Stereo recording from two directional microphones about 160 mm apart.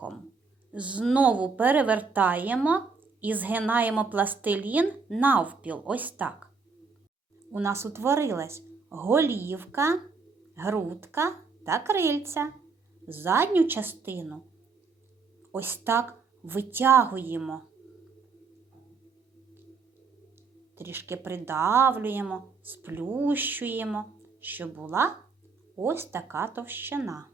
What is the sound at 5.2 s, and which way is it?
Speech, 10° right (ahead or behind).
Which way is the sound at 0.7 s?
10° right (ahead or behind).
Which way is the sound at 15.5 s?
15° right (ahead or behind).